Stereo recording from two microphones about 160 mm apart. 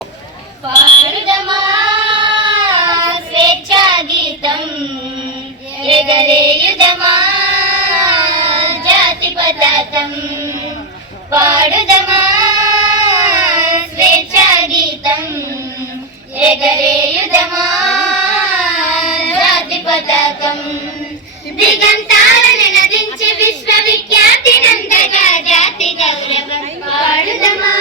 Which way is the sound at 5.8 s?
30° right (ahead or behind).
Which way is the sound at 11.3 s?
20° right (ahead or behind).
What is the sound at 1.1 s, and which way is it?
Child singing, 25° right (ahead or behind).